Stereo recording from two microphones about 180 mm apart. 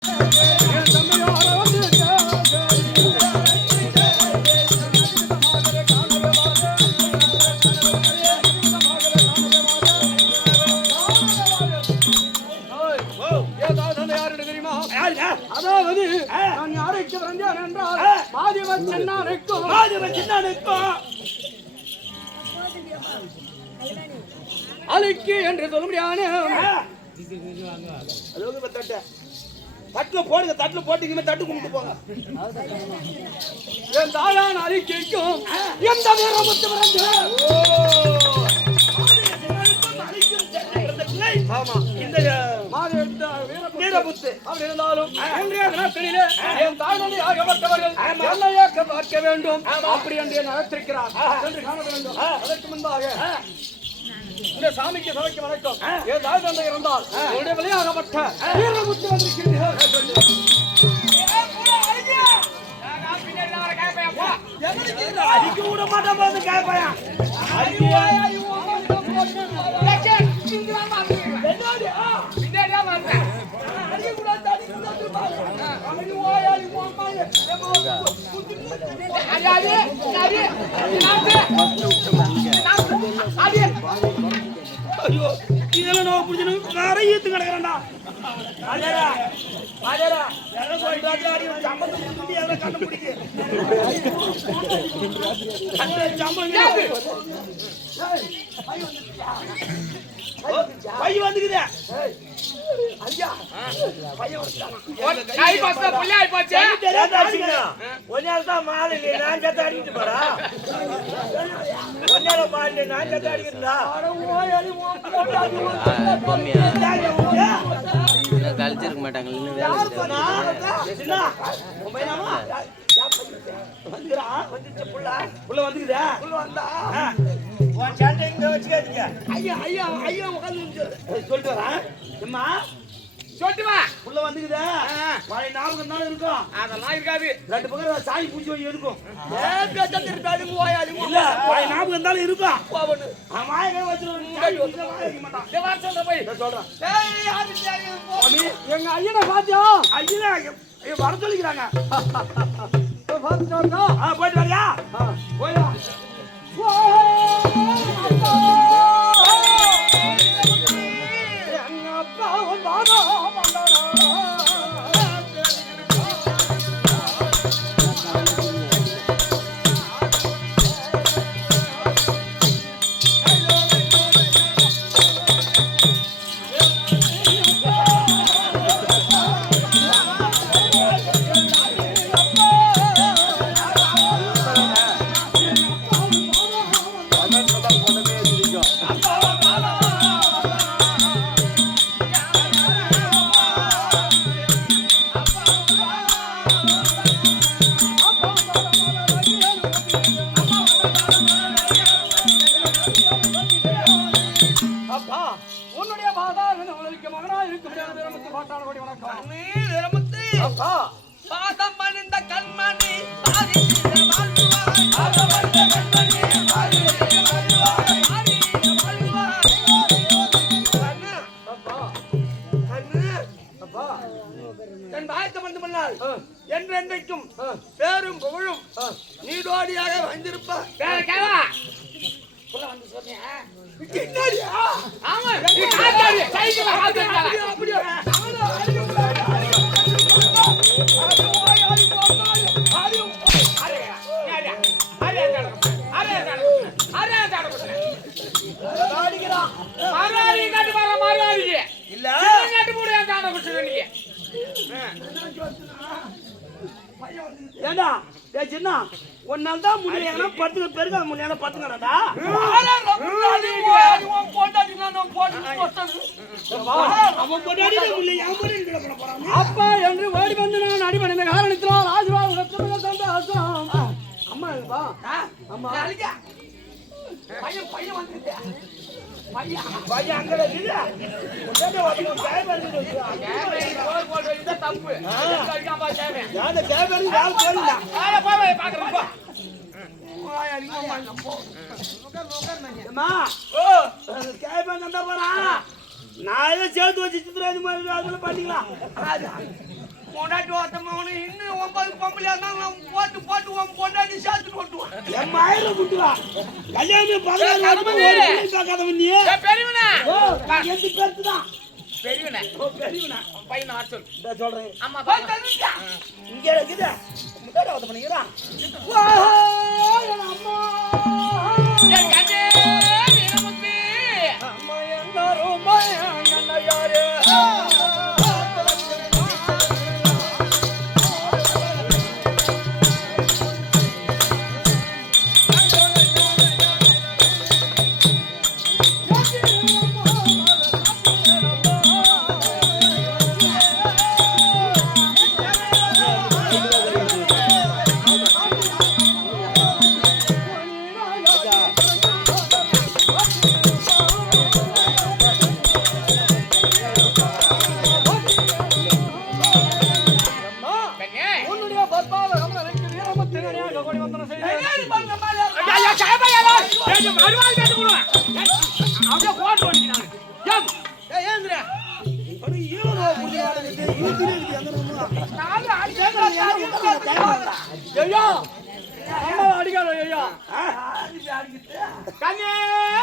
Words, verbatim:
அதாவது நான் யாருக்கு வந்தேன் என்றால் மாதவ சின்னானுக்கும் மாதவ சின்னானுக்கும் அழுக்கு என்று சொல்ல முடியாது. தட்டுல போடுங்க, தட்டுல போட்டீங்க தட்டு கும்பிட்டு போங்க. என் தாயான அறிக்கைக்கும் எந்த வீரமுத்து வீரமுத்து அப்படி இருந்தாலும் இன்றைய தினத்திலே என் தாய்மொழி ஆகப்பட்டவர்கள் என்னையே பார்க்க வேண்டும் அப்படி என்று நடத்திருக்கிறார் என்று காண வேண்டும். அதற்கு முன்பாக இந்த சாமிக்கு சபைக்கு வணக்கம். என் தாய் தந்தை இருந்தால் உடைய வெளியாகப்பட்ட வீரமுத்து வந்திருக்கிறீர்கள். அடிக்க விட மாட்டேன் போது கேட்பேன். ஐயோ இதெல்லாம் நோய் பிடிச்சணும் கரையத்து கிடக்குறேன்டா. அடேரா அடேரா எல்லாம் போயிட்டு அடி சம்பளத்தை குத்தி எல்லாம் கண்ணு பிடிக்கு அந்த சம்பளம் பை வந்துக்குது. ஐயா பையன் கை பாஸ்தா புள்ளையா போச்சு. ஒன்னால தான் மாலை நான் கத்த அடிக்கிட்டு போறா. ஒன்னால மாலை நான் கத்த அடிக்கிறா. கழிச்சிருக்க மாட்டாங்க. ஐயா ஐயா ஐயா சொல்லிட்டு வரேன். அம்மா சொல்லிட்டு வா. உள்ள வந்துக்குதா மழை ஞாபகம் தானே இருக்கும். அதெல்லாம் இருக்காது. ரெண்டு பக்கம் சாமி பூச்சி வை இருக்கும். இல்ல மழை ஞாபகம் இருந்தாலும் இருக்கும். எங்க ஐயனை பாத்தியா? ஐயனை வர சொல்லிக்கிறாங்க. போயிட்டு வரியா? போயா என்றென்றைக்கும் பேரும் புகழும் நீடோடியாக வந்திருப்பார். ஏண்டா சின்ன ஒன்னால தான் முடியல பத்து பேருக்கு முடியல பத்துங்கடா அப்பா என்று ஓடி வந்து நான் அடிபணிந்த காரணத்தினால் ஆசீர்வாதம் அம்மா அம்மா பையன் பையன் வந்து பையன் அங்க தப்பு நான் சேர்த்து வச்சு சித்திராஜ் மாதிரி அதுல பண்ணிக்கலாம். பொண்டாட்டி ஓட்டமான இன்னும் ஒன்பது பொம்பளையா இருந்தாலும் போட்டு போட்டு உன் பொண்டாட்டி சேர்த்து போட்டுவான். என் மயில குட்டுவா கல்யாணம் பார்க்காதவன் நீ பெரியவனா எந்த பேருக்கு தான் பெரியவனா பெரியவனா பையன் ஆட் சொல் சொல்றேன். அம்மா இங்க இருக்குது முட்டாடி ஓட்ட பண்ணிக்கிறான். அம்மா என் கண்ணே வீரமுத்தி அம்மா எங்க ரொம்ப என்ன யாரு அடிக்காத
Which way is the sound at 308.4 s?
35° left (ahead or behind).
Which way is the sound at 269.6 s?
10° left (ahead or behind).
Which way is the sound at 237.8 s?
Centre (ahead or behind).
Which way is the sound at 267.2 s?
30° left (ahead or behind).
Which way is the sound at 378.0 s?
5° right (ahead or behind).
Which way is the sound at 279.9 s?
10° left (ahead or behind).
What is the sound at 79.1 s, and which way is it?
Chatter, 15° left (ahead or behind).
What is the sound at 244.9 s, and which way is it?
Music, 10° right (ahead or behind).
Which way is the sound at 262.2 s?
10° right (ahead or behind).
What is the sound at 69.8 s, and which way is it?
Music, 20° left (ahead or behind).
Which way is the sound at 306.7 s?
35° left (ahead or behind).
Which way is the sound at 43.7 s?
10° right (ahead or behind).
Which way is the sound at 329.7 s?
10° left (ahead or behind).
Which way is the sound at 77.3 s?
5° right (ahead or behind).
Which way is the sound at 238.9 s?
5° left (ahead or behind).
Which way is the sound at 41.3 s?
5° left (ahead or behind).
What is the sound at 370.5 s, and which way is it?
Music, 5° left (ahead or behind).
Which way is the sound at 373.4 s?
20° right (ahead or behind).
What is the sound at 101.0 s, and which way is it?
Speech, 5° left (ahead or behind).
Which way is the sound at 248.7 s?
15° left (ahead or behind).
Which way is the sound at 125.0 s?
10° left (ahead or behind).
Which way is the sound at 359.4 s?
Centre (ahead or behind).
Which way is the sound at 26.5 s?
20° left (ahead or behind).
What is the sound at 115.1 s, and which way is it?
A man's voice, 10° left (ahead or behind).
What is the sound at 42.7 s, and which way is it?
Music, 5° left (ahead or behind).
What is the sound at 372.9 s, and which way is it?
Music, 5° right (ahead or behind).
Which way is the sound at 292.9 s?
15° left (ahead or behind).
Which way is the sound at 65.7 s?
10° right (ahead or behind).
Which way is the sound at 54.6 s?
10° left (ahead or behind).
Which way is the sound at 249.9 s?
10° right (ahead or behind).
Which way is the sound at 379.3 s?
10° right (ahead or behind).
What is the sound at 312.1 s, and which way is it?
Speech, 10° left (ahead or behind).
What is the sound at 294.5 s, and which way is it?
A man's voice, 15° left (ahead or behind).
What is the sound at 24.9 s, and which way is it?
Speech, 5° right (ahead or behind).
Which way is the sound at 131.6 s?
10° right (ahead or behind).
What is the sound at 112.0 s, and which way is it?
Speech, 5° right (ahead or behind).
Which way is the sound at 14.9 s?
10° right (ahead or behind).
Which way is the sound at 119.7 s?
15° left (ahead or behind).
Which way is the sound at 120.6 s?
15° left (ahead or behind).